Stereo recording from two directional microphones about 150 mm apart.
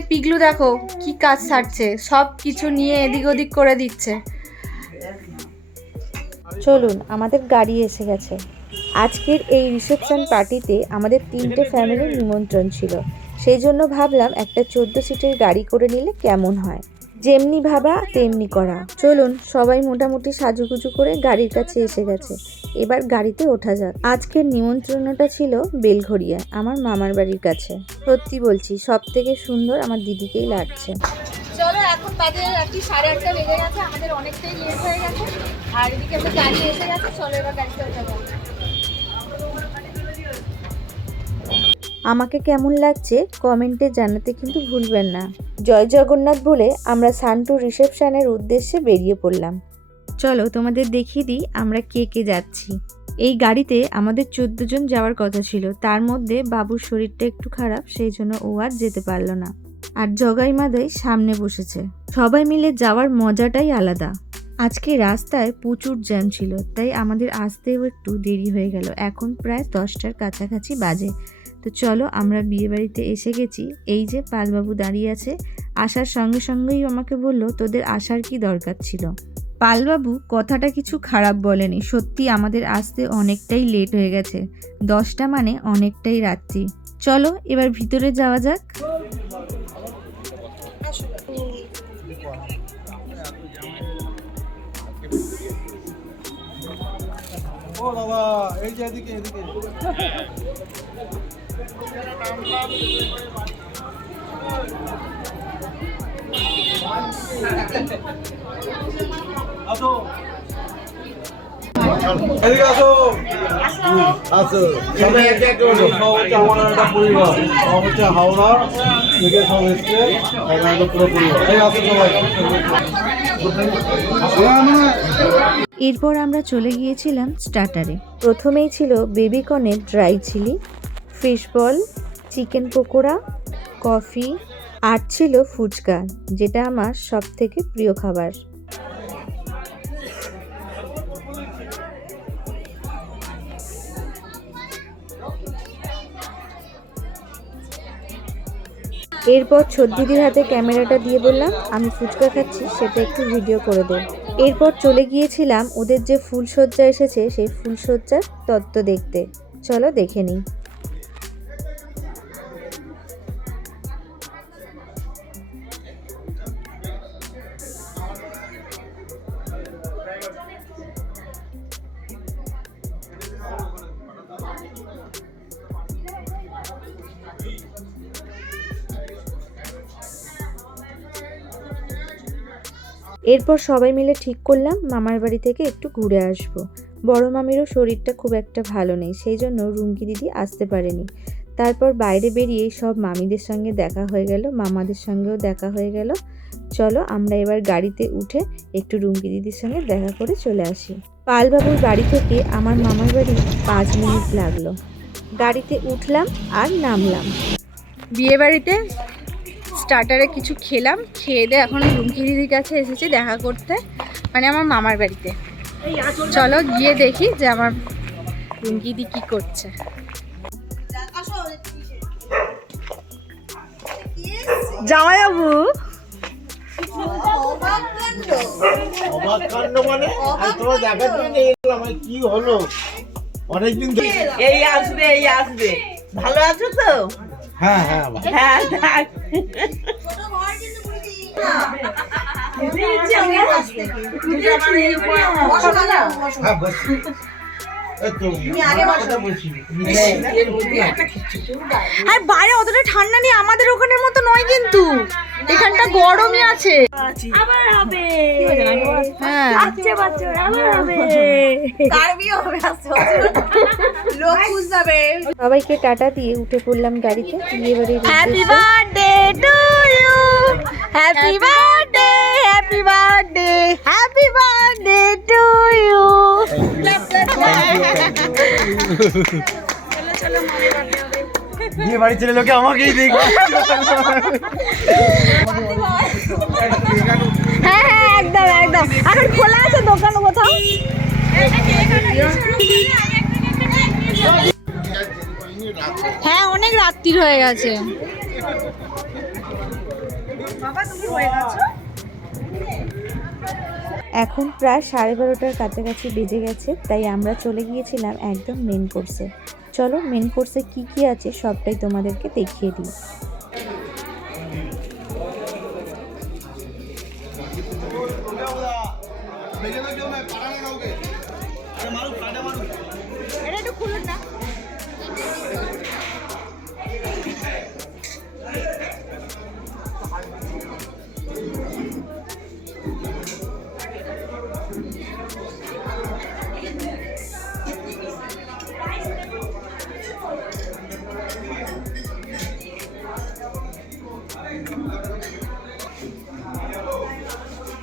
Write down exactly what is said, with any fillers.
পিগলু দেখো কি কাজ সারছে, সব কিছু নিয়ে এদিক ওদিক করে দিচ্ছে। চলুন, আমাদের গাড়ি এসে গেছে। আজকের এই রিসেপশন পার্টিতে আমাদের তিনটে ফ্যামিলির নিমন্ত্রণ ছিল, সেই জন্য ভাবলাম একটা চোদ্দো সিটের গাড়ি করে নিলে কেমন হয়। যেমনি ভাবা তেমনি করা। চলুন, সবাই মোটামুটি সাজুগুজু করে গাড়ির কাছে এসে গেছে, এবার গাড়িতে ওঠা যাক। আজকের নিমন্ত্রণটা ছিল বেলঘরিয়া, আমার মামার বাড়ির কাছে। সত্যি বলছি, সব থেকে সুন্দর আমার দিদিকেই লাগছে। চলো, এখন বাজে রাত্রি সাড়ে আটটা বেজে গেছে, আমাদের অনেকটাই লেট হয়ে গেছে, আর এদিকে একটা গাড়ি এসে গেছে। চলো এবার গাড়িতে ওঠা যাক। আমাকে কেমন লাগছে কমেন্টে জানাতে কিন্তু ভুলবেন না। জয় জগন্নাথ বলে আমরা সান্টুর রিসেপশনের উদ্দেশ্যে বেরিয়ে পড়লাম। চলো তোমাদের দেখিয়ে দিই আমরা কে কে যাচ্ছি। এই গাড়িতে আমাদের চোদ্দো জন যাওয়ার কথা ছিল, তার মধ্যে বাবুর শরীরটা একটু খারাপ, সেই জন্য ও আর যেতে পারলো না। আর জগাই মাদাই সামনে বসেছে। সবাই মিলে যাওয়ার মজাটাই আলাদা। আজকে রাস্তায় প্রচুর জ্যাম ছিল, তাই আমাদের আসতেও একটু দেরি হয়ে গেল। এখন প্রায় দশটার কাছাকাছি বাজে। তো চলো, আমরা বিয়েবাড়িতে এসে গেছি। এই যে পালবাবু দাঁড়িয়ে আছে। আসার সঙ্গে সঙ্গেই আমাকে বলল, তোদের আসার কি দরকার ছিল। পালবাবু কথাটা কিছু খারাপ বলেনি, সত্যি আমাদের আসতে অনেকটাই লেট হয়ে গেছে। দশটা মানে অনেকটাই রাত্রি। চলো এবার ভিতরে যাওয়া যাক। ও বাবা, এই যে এদিকে এদিকে আসো, এদিকে আসো, আসো সবাই এক এক করে। সব হচ্ছে আমার একটা পরিবার, সব হচ্ছে হাওড়া থেকে সব এসছে, পুরো পরিবার। এই আসো সবাই। এরপর আমরা চলে গিয়েছিলাম স্টার্টারে। প্রথমেই ছিল বেবিকর্নের dry chilli, fish ball, chicken pakora, coffee, আর ছিল ফুচকা, যেটা আমার সব থেকে প্রিয় খাবার। এরপর ছোটদিদির হাতে ক্যামেরাটা দিয়ে বললাম, আমি ফুচকা খাচ্ছি, সেটা একটু ভিডিও করে দেব। এরপর চলে গিয়েছিলাম ওদের যে ফুলসজ্জা এসেছে সেই ফুলসজ্জার তত্ত্ব দেখতে। চলো দেখে নিই। এরপর সবাই মিলে ঠিক করলাম মামার বাড়ি থেকে একটু ঘুরে আসব। বড় মামিরও শরীরটা খুব একটা ভালো নেই, সেই জন্য রুমকি দিদি আসতে পারেনি। তারপর বাইরে বেরিয়ে সব মামিদের সঙ্গে দেখা হয়ে গেল, মামাদের সঙ্গেও দেখা হয়ে গেল। চলো আমরা এবার গাড়িতে উঠে একটু রুমকি দিদির সঙ্গে দেখা করে চলে আসি। পালবাবুর বাড়ি থেকে আমার মামার বাড়ি পাঁচ মিনিট লাগলো। গাড়িতে উঠলাম আর নামলাম। বিয়ে বাড়িতে স্টার্টারে কিছু খেলাম, খেয়ে দিয়ে এখন রুমকি দিদির কাছে এসেছি দেখা করতে, মানে আমার মামার বাড়িতে। চলো গিয়ে দেখি যে আমার রুমকি দিদি কী করছে। জামাইবাবু কি হলো, অনেকদিন এই আসবে এই আসবে, ভালো আছো তো? হ্যাঁ হ্যাঁ হ্যাঁ বাইরে অতটা ঠান্ডা নেই, আমাদের ওখানের মতো নয় কিন্তু এখানটা গরমই আছে। আবার হবে, হ্যাঁ বাচ্চা বাচ্চা আবার হবে, কার বিয়ে হবে, লোক খুঁজ যাবে। সবাইকে টাটা দিয়ে উঠে পড়লাম গাড়িতে। বিয়ে বাড়ির happy birthday to you, happy birthday happy birthday happy birthday to you. চলো চলো মামার বার্থডে হবে। বিয়ে বাড়ি ছেলে লোকে আমাকেই দেখবে। হ্যাঁ হ্যাঁ একদম একদম, এখন খোলা আছে দোকান কোথাও। হ্যাঁ অনেক রাত্রি হয়ে গেছে। এখন প্রায় সাড়ে বারোটার কাছাকাছি বেজে গেছে, তাই আমরা চলে গিয়েছিলাম একদম মেন কোর্সে। চলো মেন কোর্সে কি কি আছে সবটাই তোমাদেরকে দেখিয়ে দিই।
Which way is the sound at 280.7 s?
90° left.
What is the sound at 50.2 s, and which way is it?
A woman's voice, 20° right (ahead or behind).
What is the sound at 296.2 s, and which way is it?
A woman's voice, 40° left (ahead or behind).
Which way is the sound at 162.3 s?
Centre (ahead or behind).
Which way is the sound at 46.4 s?
10° right (ahead or behind).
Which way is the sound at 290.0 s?
15° right (ahead or behind).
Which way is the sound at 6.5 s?
10° right (ahead or behind).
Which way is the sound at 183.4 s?
5° right (ahead or behind).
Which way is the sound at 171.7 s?
Centre (ahead or behind).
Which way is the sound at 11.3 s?
15° right (ahead or behind).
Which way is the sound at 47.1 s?
15° right (ahead or behind).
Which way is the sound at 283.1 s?
15° left (ahead or behind).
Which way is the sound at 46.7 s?
Centre (ahead or behind).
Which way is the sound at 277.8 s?
55° left (ahead or behind).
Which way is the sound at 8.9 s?
15° right (ahead or behind).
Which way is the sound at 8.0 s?
40° right (ahead or behind).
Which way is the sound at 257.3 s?
45° right (ahead or behind).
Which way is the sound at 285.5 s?
25° right (ahead or behind).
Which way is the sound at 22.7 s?
20° right (ahead or behind).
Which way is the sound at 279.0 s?
45° left (ahead or behind).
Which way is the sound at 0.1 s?
5° left (ahead or behind).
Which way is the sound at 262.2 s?
Centre (ahead or behind).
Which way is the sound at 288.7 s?
5° right (ahead or behind).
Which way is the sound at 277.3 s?
35° left (ahead or behind).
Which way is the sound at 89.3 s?
Centre (ahead or behind).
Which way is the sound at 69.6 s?
15° right (ahead or behind).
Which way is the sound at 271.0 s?
Centre (ahead or behind).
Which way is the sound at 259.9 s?
20° right (ahead or behind).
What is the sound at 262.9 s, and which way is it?
Speech, 40° right (ahead or behind).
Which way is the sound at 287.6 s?
5° right (ahead or behind).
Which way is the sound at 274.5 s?
40° left (ahead or behind).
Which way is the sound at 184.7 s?
Centre (ahead or behind).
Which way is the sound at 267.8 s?
Centre (ahead or behind).